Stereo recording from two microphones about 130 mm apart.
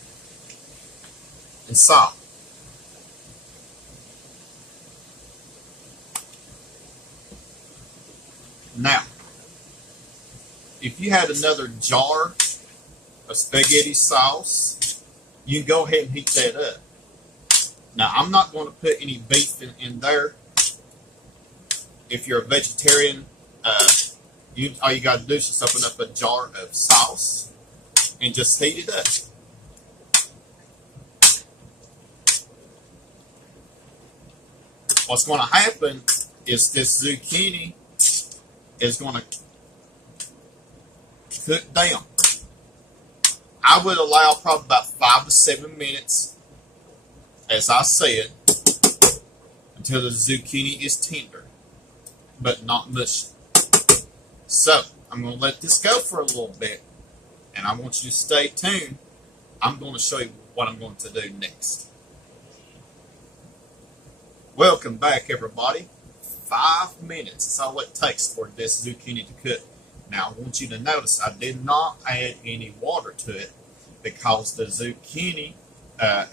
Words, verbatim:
and salt. Now, if you had another jar of spaghetti sauce, you can go ahead and heat that up. Now, I'm not going to put any beef in, in there. If you're a vegetarian, uh, you, all you got to do is just open up a jar of sauce and just heat it up. What's going to happen is this zucchini is going to cook down. I would allow probably about five to seven minutes, as I said, until the zucchini is tender, but not mushy. So, I'm going to let this go for a little bit, and I want you to stay tuned. I'm going to show you what I'm going to do next. Welcome back, everybody. Five minutes is all it takes for this zucchini to cook. Now, I want you to notice I did not add any water to it because the zucchini uh,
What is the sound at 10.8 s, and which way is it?
A man's voice, centre (ahead or behind).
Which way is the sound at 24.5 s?
10° right (ahead or behind).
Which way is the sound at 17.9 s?
10° right (ahead or behind).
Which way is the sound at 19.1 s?
Centre (ahead or behind).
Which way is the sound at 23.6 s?
10° right (ahead or behind).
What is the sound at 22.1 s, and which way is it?
Speech, 10° right (ahead or behind).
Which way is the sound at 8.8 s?
10° right (ahead or behind).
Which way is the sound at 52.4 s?
10° right (ahead or behind).